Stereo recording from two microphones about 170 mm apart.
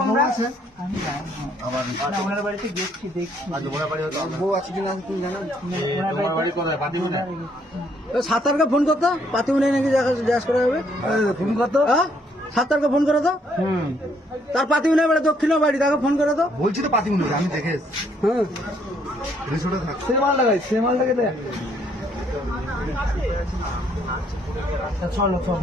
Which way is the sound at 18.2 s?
Centre (ahead or behind).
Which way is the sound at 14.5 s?
5° right (ahead or behind).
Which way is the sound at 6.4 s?
25° right (ahead or behind).